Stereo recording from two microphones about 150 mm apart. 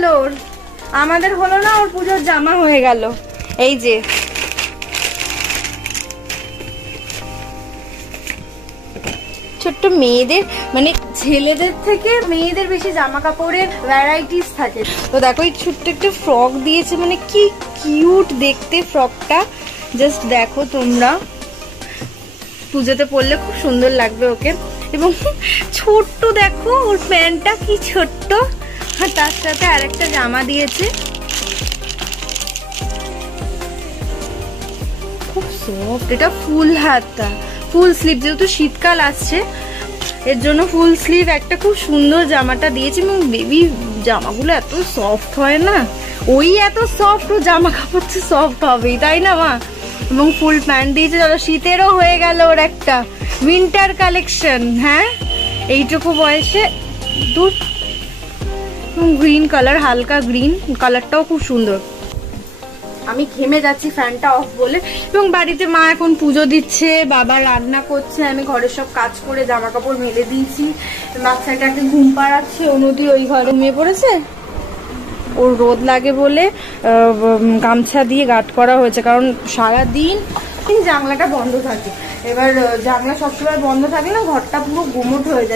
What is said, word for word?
আমাদের হলো না, ওর পুজোর জামা হয়ে গেল। এই যে ছোট্ট মেয়েদের মানে ছেলেদের থেকে মেয়েদের বেশি জামা কাপড়ের ভ্যারাইটিস থাকে। তো দেখো এই ছোট্ট একটা ফ্রক দিয়েছে, মানে কি কিউট দেখতে ফ্রকটা, জাস্ট দেখো তোমরা, পুজোতে পরলে খুব সুন্দর লাগবে ওকে। এবং ছোট্ট দেখো ওর প্যান্টটা কি ছোট্ট, আর তার সাথে আরেকটা জামা দিয়েছে, খুব সফট। এটা ফুল হাতটা, ফুল স্লিভ, যেহেতু শীতকাল আসছে এর জন্য ফুল স্লিভ একটা খুব সুন্দর জামাটা দিয়েছে। এবং বেবি জামাগুলো এত সফট হয় না, ওই এত সফট, ও জামা কাপড় তো সফট হবেই, তাই না মা? এবং ফুল প্যান্ট দিয়েছে, ধরো শীতেরও হয়ে গেল ওর একটা উইন্টার কালেকশন। হ্যাঁ, এইটুকু বয়সে দূর। গ্রিন কালার, হালকা গ্রিন কালারটাও খুব সুন্দর। আমি ঘেমে যাচ্ছি ফ্যানটা অফ বলে। এবং বাড়িতে মা এখন পুজো দিচ্ছে, বাবা রান্না করছে, আমি ঘরের সব কাজ করে জামা কাপড় মেলে দিয়েছি। বাচ্চাটাকে ঘুম পাড়াচ্ছে, অনুদি ওই ঘরে ঘুমিয়ে পড়েছে। ওর রোদ লাগে বলে গামছা দিয়ে গাঁট করা হয়েছে, কারণ সারাদিন জানলাটা বন্ধ থাকে। এবার জানলা সবসময় বন্ধ থাকলে না ঘরটা পুরো গুমোট হয়ে যায়।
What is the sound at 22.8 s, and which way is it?
Speech, 10° left (ahead or behind).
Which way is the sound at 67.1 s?
65° left (ahead or behind).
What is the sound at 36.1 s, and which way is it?
Speech, 20° left (ahead or behind).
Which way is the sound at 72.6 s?
45° left (ahead or behind).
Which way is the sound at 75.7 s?
Centre (ahead or behind).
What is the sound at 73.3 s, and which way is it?
A woman's voice, 35° right (ahead or behind).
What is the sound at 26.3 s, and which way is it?
A woman's voice, centre (ahead or behind).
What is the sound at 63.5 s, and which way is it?
Speech, 5° left (ahead or behind).